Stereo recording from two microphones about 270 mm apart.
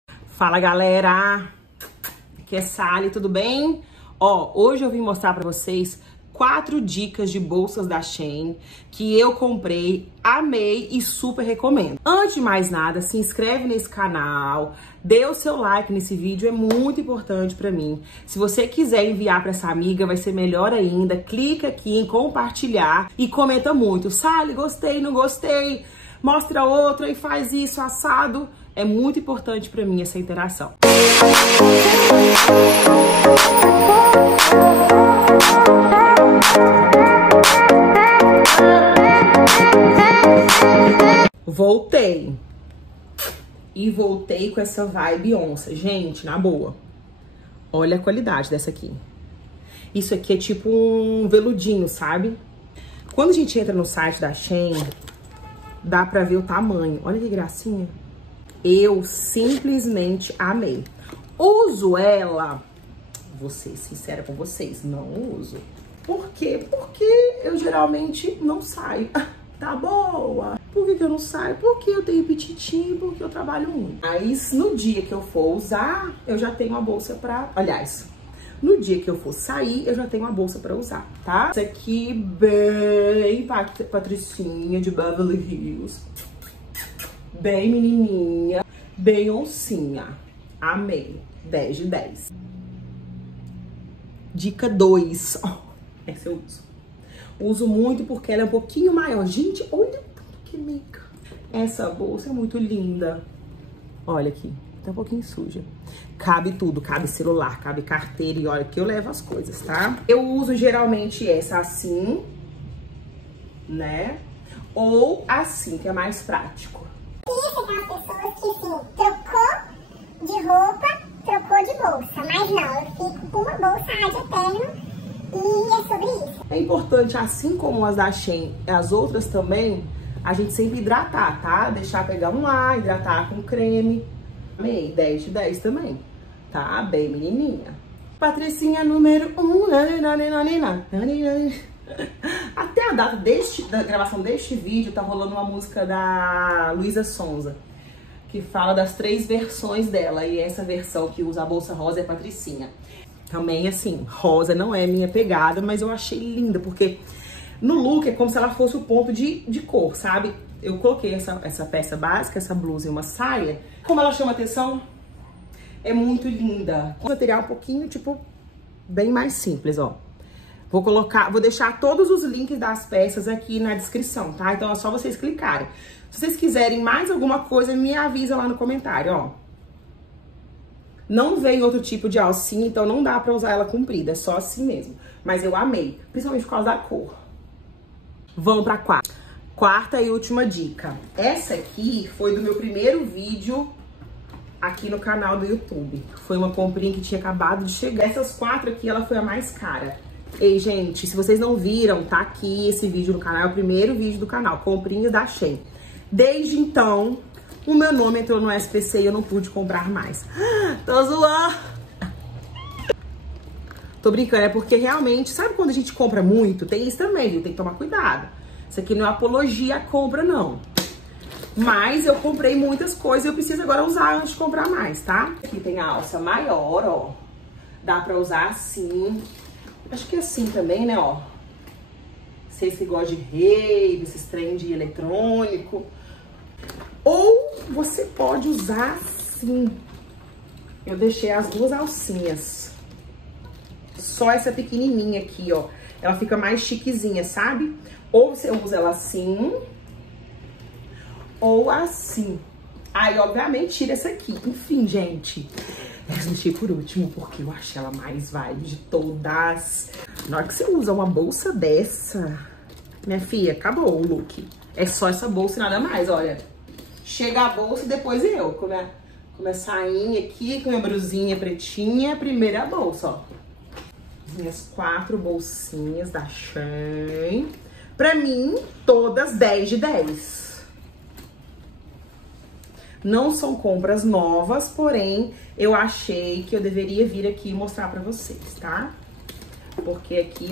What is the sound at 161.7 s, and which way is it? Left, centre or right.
A woman's voice, centre.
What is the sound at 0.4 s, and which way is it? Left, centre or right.
A woman's voice, centre.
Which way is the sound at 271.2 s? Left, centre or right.
Centre.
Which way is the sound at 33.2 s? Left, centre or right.
Centre.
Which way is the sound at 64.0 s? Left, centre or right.
Centre.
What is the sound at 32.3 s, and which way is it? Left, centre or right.
A woman's voice, centre.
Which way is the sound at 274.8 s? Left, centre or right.
Centre.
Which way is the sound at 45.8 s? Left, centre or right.
Centre.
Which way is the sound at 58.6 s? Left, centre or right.
Centre.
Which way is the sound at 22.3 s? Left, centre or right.
Centre.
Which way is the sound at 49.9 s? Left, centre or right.
Centre.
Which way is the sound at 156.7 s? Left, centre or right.
Centre.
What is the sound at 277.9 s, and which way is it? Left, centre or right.
A woman's voice, centre.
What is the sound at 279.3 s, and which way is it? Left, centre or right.
A woman's voice, centre.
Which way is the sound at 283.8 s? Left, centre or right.
Centre.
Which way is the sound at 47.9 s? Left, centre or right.
Centre.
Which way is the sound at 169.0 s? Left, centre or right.
Centre.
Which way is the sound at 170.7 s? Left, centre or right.
Centre.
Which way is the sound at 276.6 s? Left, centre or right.
Left.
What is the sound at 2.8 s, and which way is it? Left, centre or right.
A woman's voice, centre.